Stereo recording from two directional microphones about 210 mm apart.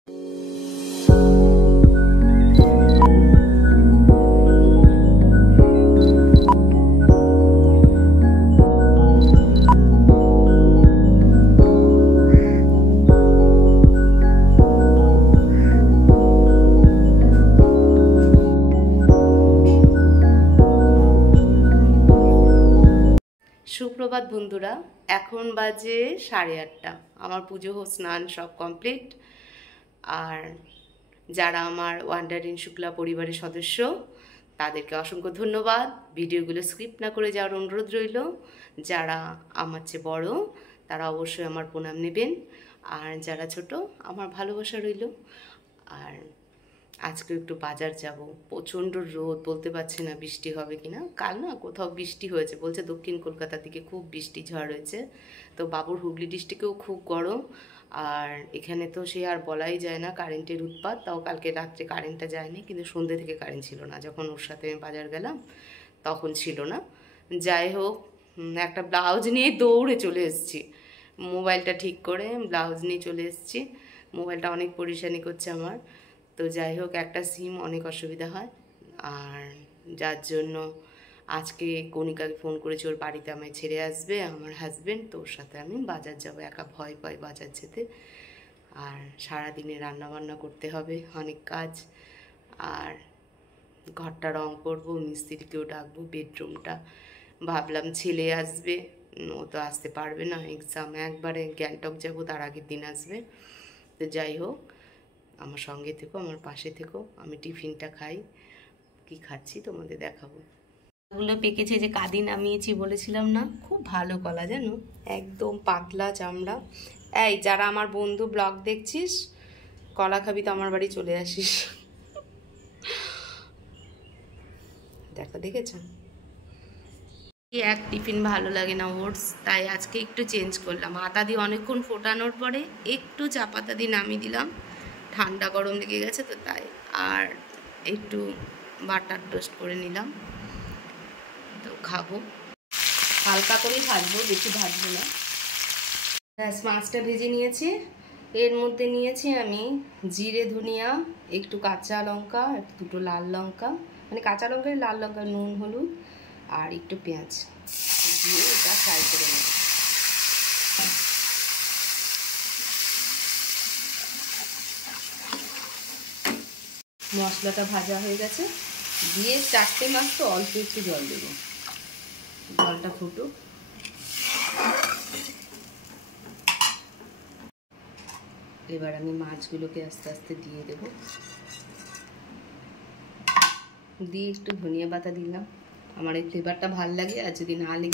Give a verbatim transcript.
সুপ্রভাত বন্ধুরা, এখন বাজে সাড়ে আটটা। আমার পুজো স্নান সব কমপ্লিট। আর যারা আমার ওয়ান্ডার ইন শুক্লা পরিবারের সদস্য তাদেরকে অসংখ্য ধন্যবাদ। ভিডিওগুলো স্কিপ না করে যাওয়ার অনুরোধ রইল। যারা আমার চেয়ে বড় তারা অবশ্যই আমার প্রণাম নেবেন, আর যারা ছোট আমার ভালোবাসা রইল। আর আজকে একটু বাজার যাব। প্রচণ্ড রোদ, বলতে পারছি না বৃষ্টি হবে কিনা। কাল না কোথাও বৃষ্টি হয়েছে, বলছে দক্ষিণ কলকাতার দিকে খুব বৃষ্টি ঝড় হয়েছে। তো বাবুর হুগলি ডিস্ট্রিক্টেও খুব গরম, আর এখানে তো সে আর বলাই যায় না, কারেন্টের উৎপাত। তাও কালকে রাত্রে কারেন্টটা যায়নি, কিন্তু সন্ধ্যে থেকে কারেন্ট ছিল না। যখন ওর সাথে আমি বাজার গেলাম তখন ছিল না। যাই হোক, একটা ব্লাউজ নিয়ে দৌড়ে চলে এসেছি, মোবাইলটা ঠিক করে ব্লাউজ নিয়ে চলে এসেছি। মোবাইলটা অনেক পরেশানি করছে আমার। তো যাই হোক, একটা সিম অনেক অসুবিধা হয়, আর যার জন্য আজকে কণিকাকে ফোন করেছি ওর বাড়িতে আমায় ছেড়ে আসবে আমার হাজব্যান্ড। তো ওর সাথে আমি বাজার যাব, একা ভয় পাই বাজার যেতে। আর সারাদিনে রান্নাবান্না করতে হবে, অনেক কাজ। আর ঘরটা রং করবো, মিস্ত্রিকেও ডাকবো। বেডরুমটা ভাবলাম ছেলে আসবে, ও তো আসতে পারবে না, এক্সাম। একবারে গ্যাংটক যাব, তার আগের দিন আসবে। তো যাই হোক, আমার সঙ্গে থেকো, আমার পাশে থেকো। আমি টিফিনটা খাই, কি খাচ্ছি তোমাদের দেখাবো। এগুলো পেকেছে, যে কাদি নামিয়েছি বলেছিলাম না, খুব ভালো কলা জানো, একদম পাতলা চামড়া। এই যারা আমার বন্ধু ব্লগ দেখছিস, কলা খাবি তো আমার বাড়ি চলে আসিস। দেখো, দেখেছ? এক টিফিন ভালো লাগে না ওটস, তাই আজকে একটু চেঞ্জ করলাম। আটা দিয়ে অনেকক্ষণ ফোটানোর পরে একটু চা পাতা দিয়ে নামিয়ে দিলাম, ঠান্ডা গরম লেগে গেছে তো তাই। আর একটু বাটার টোস্ট করে নিলাম, তো খাবো। হালকা করেই ভাজবো, বেশি ভাজবো না। ব্যাস, মাছটা ভেজে নিয়েছি। এর মধ্যে নিয়েছি আমি জিরে, ধনিয়া, একটু কাঁচা লঙ্কা, দুটো লাল লঙ্কা, মানে কাঁচা লঙ্কায় লাল লঙ্কা, নুন, হলুদ আর একটু পেঁয়াজ দিয়ে এটা ফ্রাই করে নেব। মশলাটা ভাজা হয়ে গেছে, দিয়ে চারটে মাছ তো অল্প একটু জল দেবো, জলটা ফুটুক। এবার আমি মাছগুলোকে আস্তে আস্তে দিয়ে দেব, দিয়ে একটু ধনিয়া পাতা দিলাম। আমার এই ফ্লেভারটা ভাল লাগে, আর যদি না লেগে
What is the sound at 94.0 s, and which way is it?
Speech, 5° left (ahead or behind).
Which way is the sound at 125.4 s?
Centre (ahead or behind).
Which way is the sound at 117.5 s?
Centre (ahead or behind).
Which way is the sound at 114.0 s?
Centre (ahead or behind).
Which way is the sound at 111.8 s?
30° right (ahead or behind).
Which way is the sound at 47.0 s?
5° left (ahead or behind).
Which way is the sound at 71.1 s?
5° left (ahead or behind).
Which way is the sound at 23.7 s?
Centre (ahead or behind).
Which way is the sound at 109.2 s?
5° left (ahead or behind).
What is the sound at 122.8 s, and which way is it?
Gasp, centre (ahead or behind).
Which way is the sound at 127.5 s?
Centre (ahead or behind).